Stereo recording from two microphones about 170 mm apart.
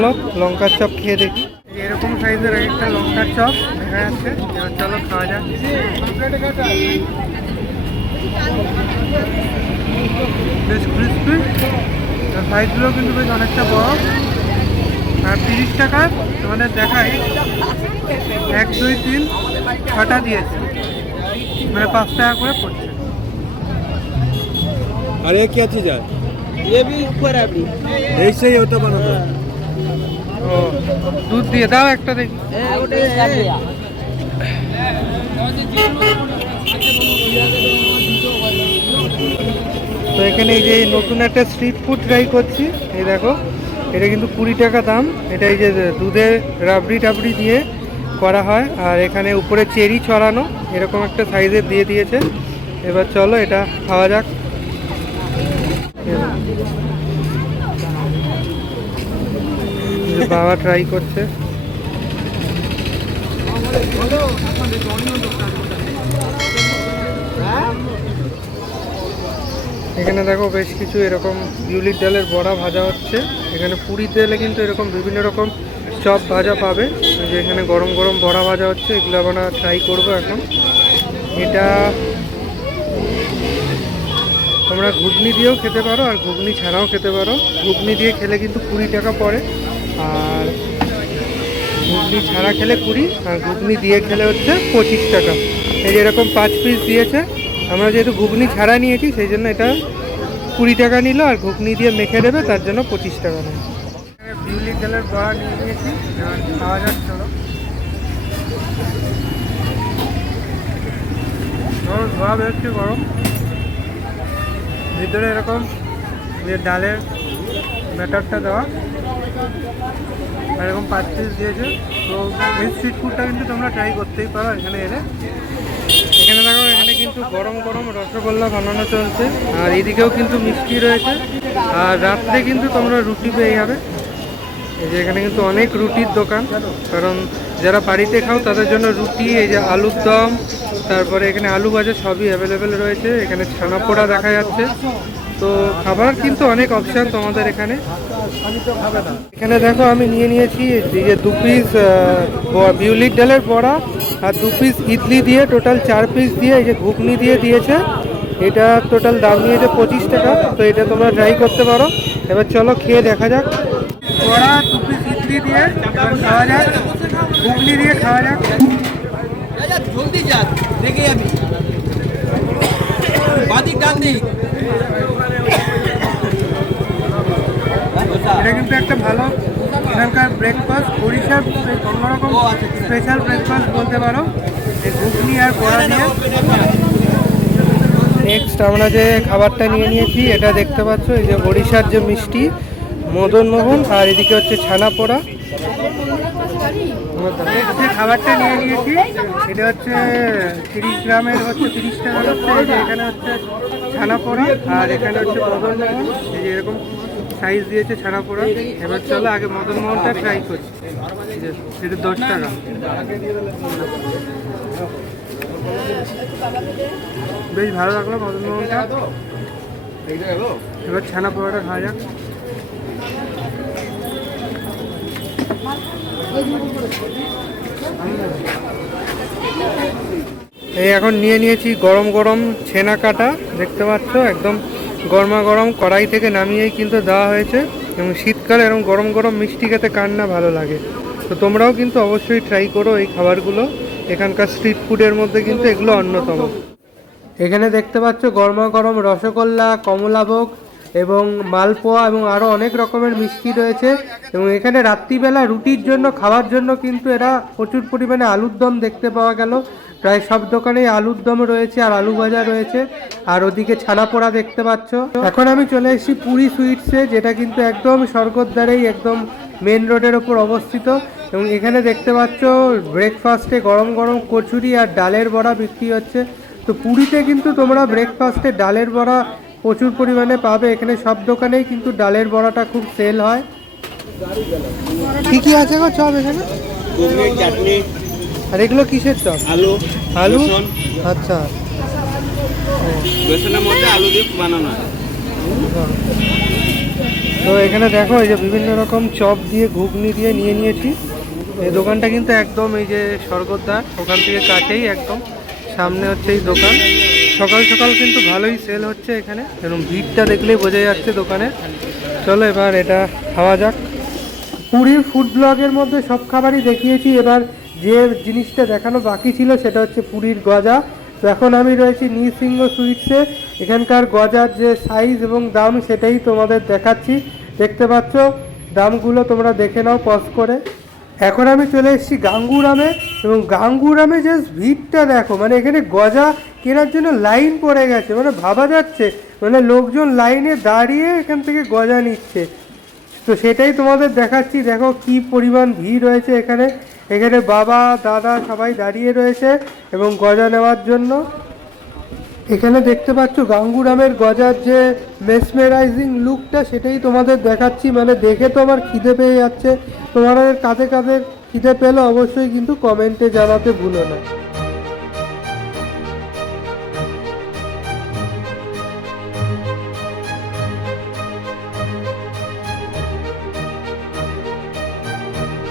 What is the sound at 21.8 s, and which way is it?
Speech, 10° left (ahead or behind).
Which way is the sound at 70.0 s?
5° left (ahead or behind).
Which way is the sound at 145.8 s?
5° right (ahead or behind).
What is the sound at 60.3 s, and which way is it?
Speech, 10° right (ahead or behind).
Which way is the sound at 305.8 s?
15° right (ahead or behind).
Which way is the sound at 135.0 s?
Centre (ahead or behind).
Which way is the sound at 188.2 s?
Centre (ahead or behind).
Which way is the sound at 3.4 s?
10° left (ahead or behind).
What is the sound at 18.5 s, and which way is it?
Speech, 5° left (ahead or behind).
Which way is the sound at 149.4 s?
Centre (ahead or behind).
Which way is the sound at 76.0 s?
Centre (ahead or behind).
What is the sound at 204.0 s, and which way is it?
Speech, 10° right (ahead or behind).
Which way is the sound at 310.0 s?
Centre (ahead or behind).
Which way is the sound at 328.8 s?
20° left (ahead or behind).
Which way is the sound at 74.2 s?
Centre (ahead or behind).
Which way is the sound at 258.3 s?
15° left (ahead or behind).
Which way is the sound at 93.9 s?
10° right (ahead or behind).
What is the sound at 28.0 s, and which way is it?
Speech, 55° right (ahead or behind).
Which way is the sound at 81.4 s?
Centre (ahead or behind).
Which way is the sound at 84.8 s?
5° right (ahead or behind).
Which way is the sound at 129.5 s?
Centre (ahead or behind).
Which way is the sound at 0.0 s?
10° right (ahead or behind).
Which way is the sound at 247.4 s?
20° left (ahead or behind).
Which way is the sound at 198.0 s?
10° right (ahead or behind).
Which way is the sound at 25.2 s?
45° right (ahead or behind).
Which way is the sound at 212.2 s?
90° right.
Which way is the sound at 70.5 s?
5° left (ahead or behind).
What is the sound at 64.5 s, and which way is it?
Speech, 90° right.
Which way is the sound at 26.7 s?
40° left (ahead or behind).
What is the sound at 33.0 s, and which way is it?
Speech, 55° left (ahead or behind).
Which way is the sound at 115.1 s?
10° right (ahead or behind).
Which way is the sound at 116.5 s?
5° right (ahead or behind).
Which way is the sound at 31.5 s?
5° right (ahead or behind).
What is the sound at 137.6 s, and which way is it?
Speech, centre (ahead or behind).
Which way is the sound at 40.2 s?
10° right (ahead or behind).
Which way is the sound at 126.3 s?
Centre (ahead or behind).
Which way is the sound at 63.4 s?
75° right (ahead or behind).